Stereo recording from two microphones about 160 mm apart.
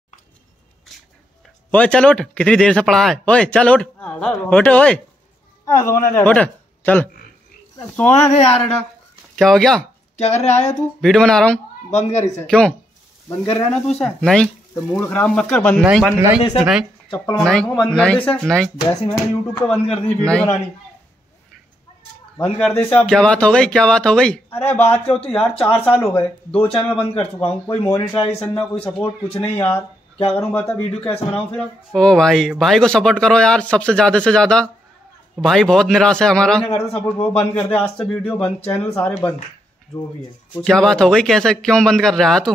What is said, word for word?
ओए चल उठ, कितनी देर से पड़ा है। ओए चल उठ उठ, ओए उठ चल। सोना दे यार। क्या हो गया? क्या कर रहा है तू? वीडियो बना रहा हूँ। बंद कर इसे। क्यों बंद कर रहा है ना तू इसे? नहीं तो मूड खराब मत कर। बंद नहीं बंद नहीं, कर दे इसे। नहीं चप्पल नहीं बंद कर दे इसे। नहीं जैसे मैंने यूट्यूब पे बंद कर दी वीडियो बनानी, बंद कर दे इसे। क्या बात हो गई? क्या बात हो गई? अरे बात क्या होती यार, चार साल हो गए, दो चैनल बंद कर चुका हूँ, कोई मोनेटाइजेशन ना कोई सपोर्ट कुछ नहीं यार। क्या करूँ बता, वीडियो कैसे बनाऊँ फिर अब? ओ भाई भाई को सपोर्ट करो यार सबसे ज्यादा से ज्यादा। भाई बहुत निराश है हमारा। करते सपोर्ट वो बंद कर दे आज से, वीडियो बंद, चैनल सारे बंद जो भी है। क्या बात हो गई? कैसे क्यों बंद कर रहा है तू?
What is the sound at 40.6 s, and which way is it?
Speech, 5° left (ahead or behind).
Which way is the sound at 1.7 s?
5° left (ahead or behind).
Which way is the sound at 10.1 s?
40° left (ahead or behind).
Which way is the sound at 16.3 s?
30° left (ahead or behind).